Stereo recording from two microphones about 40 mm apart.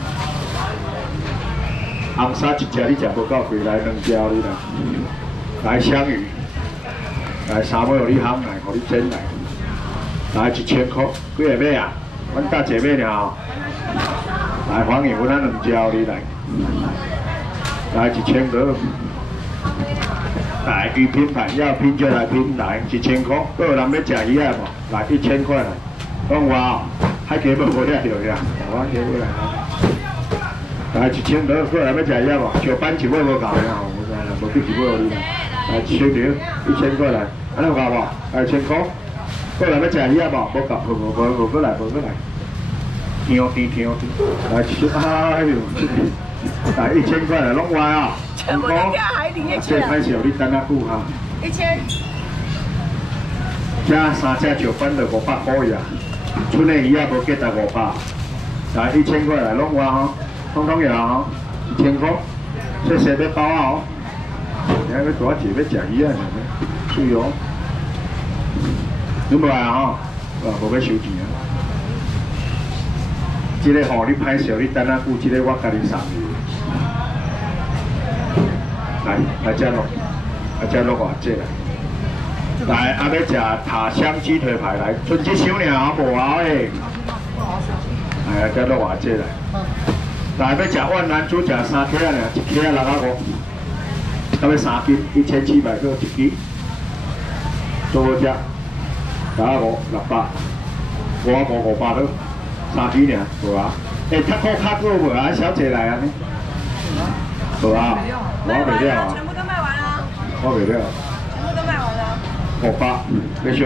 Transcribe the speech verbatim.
红沙一只你食不到，回来两只你啦。来香鱼，来三尾互你烘来，互你蒸来。来一千块，几个买啊？阮搭一个买尔吼。来黄鱼，阮咱两只互你来。来一千多。来鱼拼盘，要拼就来拼，来一千块。还有人要食鱼啊无？来一千块来。讲我哦，海鸡要无遐着呀，我叫过来。来一千多，过来要食鱼无？小板一尾无够呀，我知啦，无几一尾互你啦。来一千条，一千块来，安尼有够无？来一千块。过来要食鱼啊无？无够，无无无无过来，无过来。挑甜挑甜，来一千，哎呦，来一千块来，拢歪啊！全部都加海里的钱。这歹势，你等下久哈。一千。加三只石板就五百块呀，剩的鱼啊无计值五百。来一千块来，拢歪吼，统统有吼，一千块。这些要包啊吼。你看，佢大姐要食鱼啊，是咪？哦。你无来啊吼？啊，无要收钱啊。这个吼你歹势，你等下久，这个我甲你送去。来，来这落，来这落偌济来。来，啊要食塔香鸡腿排来，剩一箱尔啊无啊诶。来，这落偌济来。来，要食万南猪，食三克尔，一克六啊五。到要三斤，一千七百个一支。做好食，六啊五六百，五啊五五百了，三支尔，无啊。诶，较好较多无啊，小姐来安尼。无啊，我袂了啊。全部都卖完了。我袂了。全部都卖完了。五百，你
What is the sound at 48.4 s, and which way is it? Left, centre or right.
Speech, right.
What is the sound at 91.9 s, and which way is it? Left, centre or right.
Speech, right.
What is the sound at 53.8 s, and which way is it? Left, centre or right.
Speech, centre.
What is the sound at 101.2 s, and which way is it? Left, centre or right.
Speech, centre.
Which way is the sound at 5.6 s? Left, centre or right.
Centre.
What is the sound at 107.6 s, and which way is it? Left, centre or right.
Speech, centre.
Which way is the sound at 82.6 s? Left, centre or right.
Centre.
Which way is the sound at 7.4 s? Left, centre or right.
Centre.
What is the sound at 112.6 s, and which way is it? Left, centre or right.
Speech, right.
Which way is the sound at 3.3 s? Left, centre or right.
Right.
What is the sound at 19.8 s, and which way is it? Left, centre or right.
Speech, right.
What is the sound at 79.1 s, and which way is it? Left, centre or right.
Speech, right.